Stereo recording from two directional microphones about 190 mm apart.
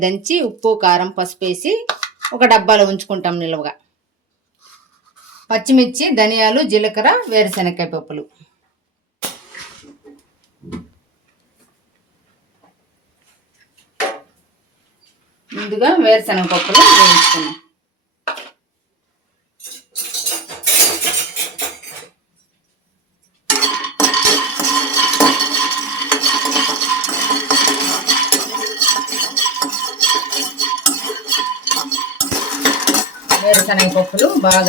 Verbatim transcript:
దంచి ఉప్పు కారం పసుపు వేసి ఒక డబ్బాలో ఉంచుకుంటాం నిలువగా. పచ్చిమిర్చి ధనియాలు జీలకర్ర వేరుశనగకాయ పప్పులు. ముందుగా వేరుశనగ పప్పులు వేయించుకున్నాం. వేరుశనగ పప్పులు బాగా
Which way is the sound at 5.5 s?
45° right (ahead or behind).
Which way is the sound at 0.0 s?
40° right (ahead or behind).